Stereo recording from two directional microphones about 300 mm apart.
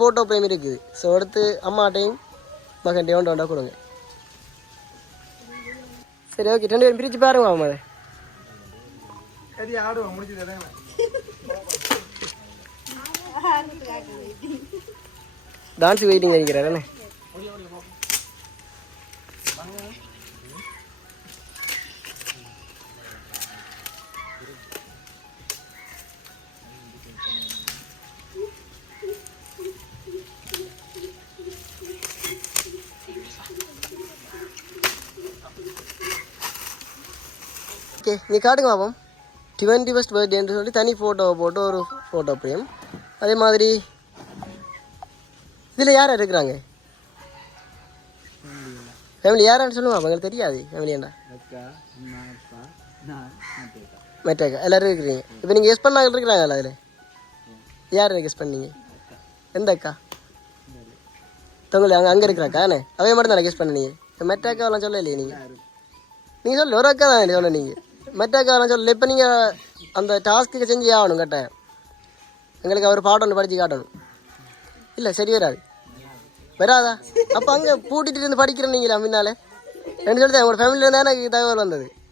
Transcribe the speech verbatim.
Photo frame இருக்குது. So அடுத்து அம்மாட்டையும் மகன்டையும் ஒன்று ஒன்றா கொடுங்க. சரி ஓகே, ரெண்டு பேரும் பிரித்து பாருங்க. அம்மா டான்ஸ் வெயிட்டிங் நினைக்கிறேன். ஓகே, நீ காட்டுங்க பாப்போம். டுவெண்ட்டி ஃபஸ்ட் பர்த்டேன்னு சொல்லி தனி ஃபோட்டோவை போட்டு ஒரு ஃபோட்டோ ஃப்ரேம். அதே மாதிரி இதில் யார் இருக்கிறாங்க? ஃபேமிலி யாரான்னு சொல்லுவாங்க, அவங்களுக்கு தெரியாது. ஃபேமிலி என்ன மெட்டாக்கா எல்லோரும் இருக்கிறீங்க. இப்போ நீங்கள் கெஸ் பண்ணாங்க இருக்கிறாங்களா? அதில் யார் கெஸ் பண்ணீங்க? எந்த அக்கா? தொங்கல் அங்கே அங்கே இருக்கிறாக்காண்ணே, அவைய மட்டும் தானே கெஸ் பண்ணீங்க. மெட்டாக்காவெல்லாம் சொல்ல இல்லையே நீங்கள்? நீங்கள் சொல்ல ஒரு அக்கா தான் சொன்ன நீங்கள். மெட்டாக்காவெல்லாம் சொல்ல. இப்போ நீங்கள் அந்த டாஸ்க்கு செஞ்சு ஆகணும் கட்டாயம். எங்களுக்கு அவர் பாடம் ஒன்று படித்து காட்டணும். இல்லை சரி வராது. வராதா? அப்போ அங்கே பூட்டிகிட்டு இருந்து படிக்கிறேன் நீங்களா முன்னாலே ரெண்டு சொல்லி தான் உங்களோட ஃபேமிலியில் தான் எனக்கு தகவல் வந்தது.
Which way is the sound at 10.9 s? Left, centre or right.
Left.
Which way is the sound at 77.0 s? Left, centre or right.
Left.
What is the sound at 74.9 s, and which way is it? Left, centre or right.
A man's voice, centre.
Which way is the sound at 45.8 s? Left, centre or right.
Centre.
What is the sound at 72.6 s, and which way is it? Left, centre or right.
A man's voice, centre.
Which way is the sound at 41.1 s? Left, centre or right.
Centre.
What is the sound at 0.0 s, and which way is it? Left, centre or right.
Speech, centre.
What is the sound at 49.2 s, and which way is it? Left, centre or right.
Speech, centre.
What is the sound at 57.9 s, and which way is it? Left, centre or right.
Speech, centre.